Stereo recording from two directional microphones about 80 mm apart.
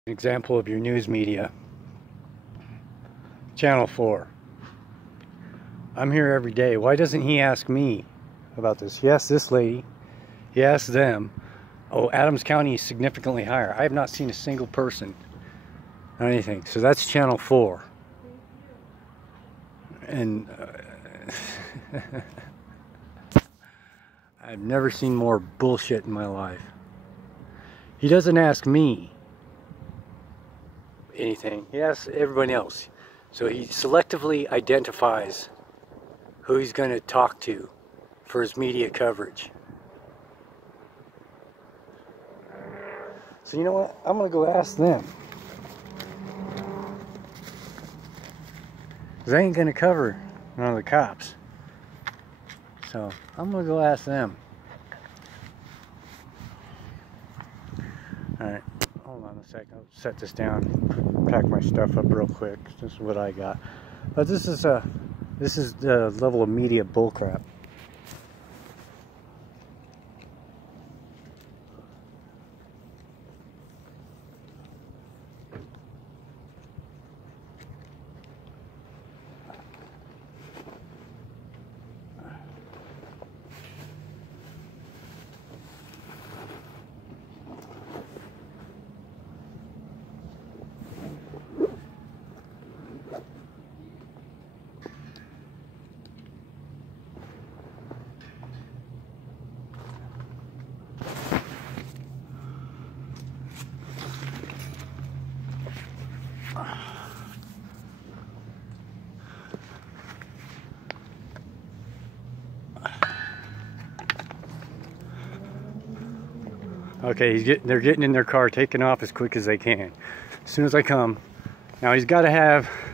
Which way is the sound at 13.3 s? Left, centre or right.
Centre.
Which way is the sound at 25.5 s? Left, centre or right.
Left.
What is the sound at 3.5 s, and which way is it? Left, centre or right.
Speech, centre.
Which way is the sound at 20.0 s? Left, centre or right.
Left.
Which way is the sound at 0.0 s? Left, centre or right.
Centre.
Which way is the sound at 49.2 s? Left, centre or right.
Left.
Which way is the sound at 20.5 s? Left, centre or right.
Left.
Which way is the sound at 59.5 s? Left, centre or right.
Centre.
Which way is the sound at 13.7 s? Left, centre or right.
Centre.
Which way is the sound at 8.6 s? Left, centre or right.
Left.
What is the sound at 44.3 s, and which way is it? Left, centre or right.
Speech, left.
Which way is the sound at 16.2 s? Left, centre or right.
Left.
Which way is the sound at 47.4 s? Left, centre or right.
Right.